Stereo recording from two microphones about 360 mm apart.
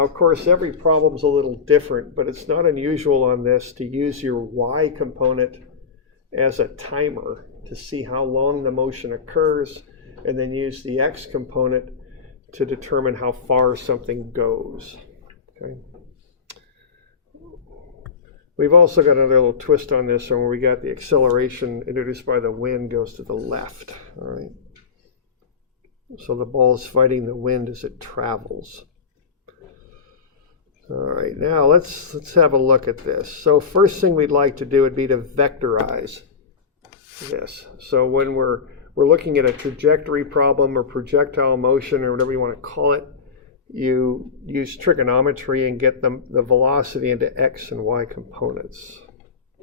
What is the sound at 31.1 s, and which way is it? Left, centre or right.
Speech, right.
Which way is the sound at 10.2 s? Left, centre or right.
Right.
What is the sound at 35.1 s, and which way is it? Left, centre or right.
Speech, right.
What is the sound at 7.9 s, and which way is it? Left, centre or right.
Speech, right.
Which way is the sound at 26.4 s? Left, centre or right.
Right.